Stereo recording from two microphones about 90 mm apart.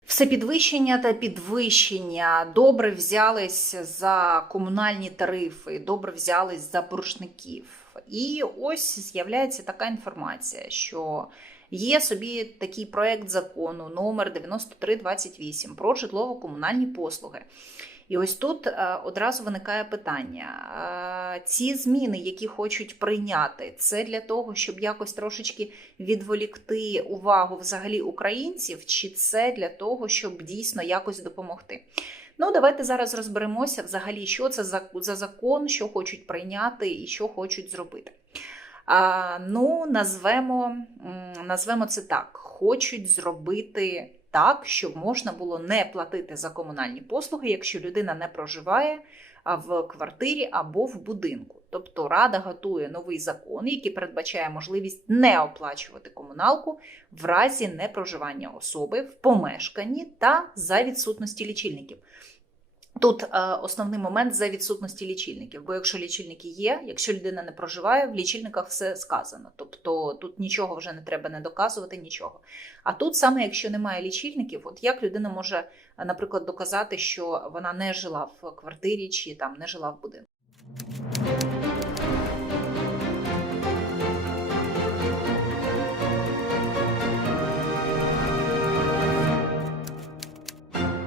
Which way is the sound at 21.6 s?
25° right (ahead or behind).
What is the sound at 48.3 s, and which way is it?
Speech, 25° right (ahead or behind).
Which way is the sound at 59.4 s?
15° right (ahead or behind).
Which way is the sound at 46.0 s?
5° right (ahead or behind).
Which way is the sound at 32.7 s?
30° right (ahead or behind).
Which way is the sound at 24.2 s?
30° right (ahead or behind).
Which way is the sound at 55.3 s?
5° right (ahead or behind).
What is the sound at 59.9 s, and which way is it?
A woman's voice, centre (ahead or behind).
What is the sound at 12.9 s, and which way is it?
Speech, 25° right (ahead or behind).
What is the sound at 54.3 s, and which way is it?
Speech, 10° right (ahead or behind).